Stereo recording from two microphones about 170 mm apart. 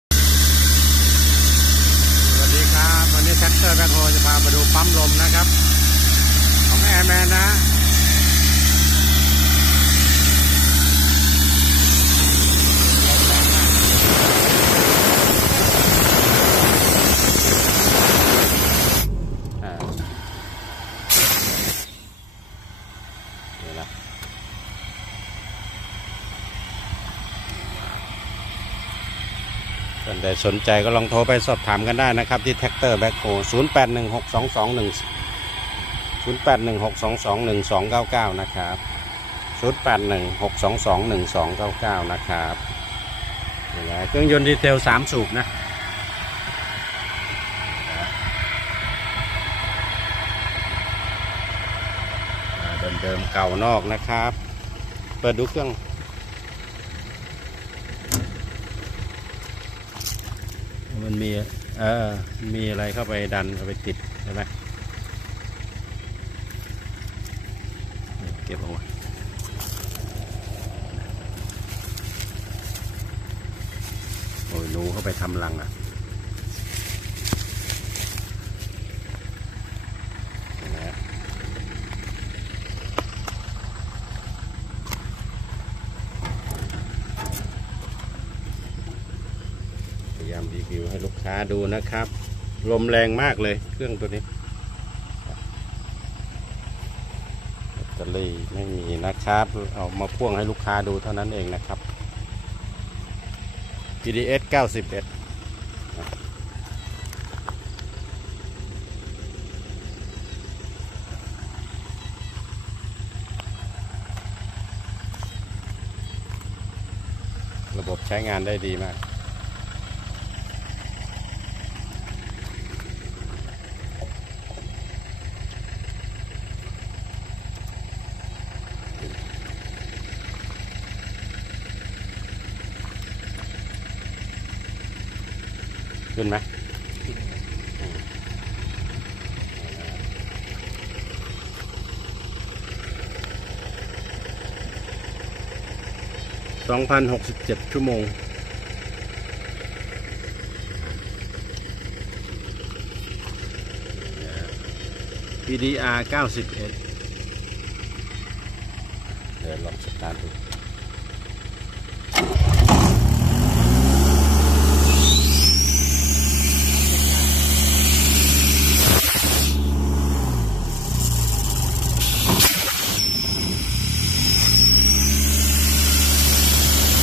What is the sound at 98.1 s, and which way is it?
Speech, 15° right (ahead or behind).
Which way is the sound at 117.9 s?
10° right (ahead or behind).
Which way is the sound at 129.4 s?
70° right (ahead or behind).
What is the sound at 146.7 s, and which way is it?
Speech, centre (ahead or behind).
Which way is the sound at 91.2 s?
5° right (ahead or behind).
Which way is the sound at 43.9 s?
15° left (ahead or behind).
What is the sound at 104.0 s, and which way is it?
Speech, centre (ahead or behind).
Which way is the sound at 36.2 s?
15° right (ahead or behind).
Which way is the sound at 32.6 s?
15° right (ahead or behind).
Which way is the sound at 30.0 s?
10° right (ahead or behind).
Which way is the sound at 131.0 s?
75° right (ahead or behind).